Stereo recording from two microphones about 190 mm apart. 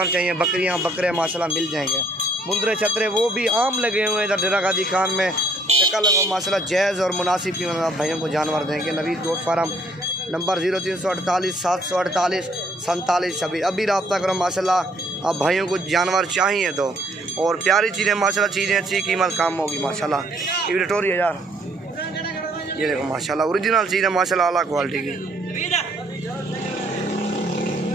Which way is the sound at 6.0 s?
15° right (ahead or behind).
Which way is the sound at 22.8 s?
Centre (ahead or behind).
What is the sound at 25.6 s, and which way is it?
Music, 35° left (ahead or behind).